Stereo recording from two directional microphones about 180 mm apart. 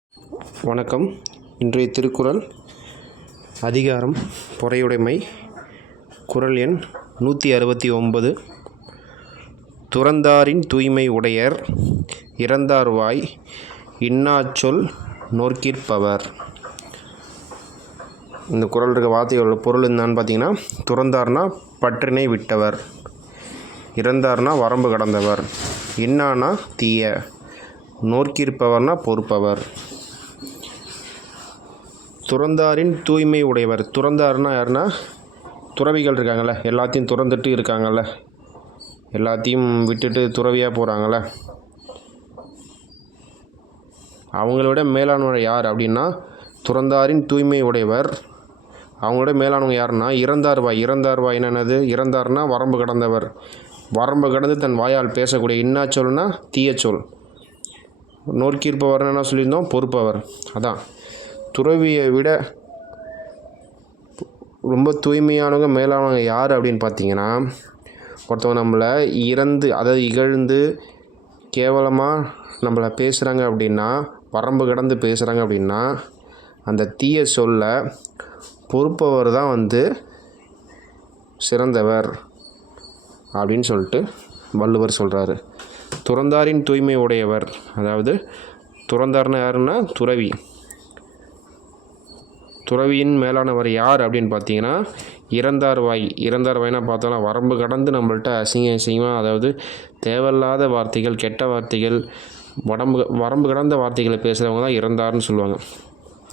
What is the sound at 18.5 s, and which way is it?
Speech, 20° right (ahead or behind).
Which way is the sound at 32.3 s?
45° right (ahead or behind).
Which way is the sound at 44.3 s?
30° right (ahead or behind).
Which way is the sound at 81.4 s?
25° right (ahead or behind).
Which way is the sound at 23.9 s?
15° right (ahead or behind).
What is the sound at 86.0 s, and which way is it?
Speech, 40° right (ahead or behind).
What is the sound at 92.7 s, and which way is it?
Speech, 40° right (ahead or behind).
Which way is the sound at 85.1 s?
25° right (ahead or behind).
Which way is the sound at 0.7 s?
40° right (ahead or behind).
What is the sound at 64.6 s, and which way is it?
Speech, 20° right (ahead or behind).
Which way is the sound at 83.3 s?
30° right (ahead or behind).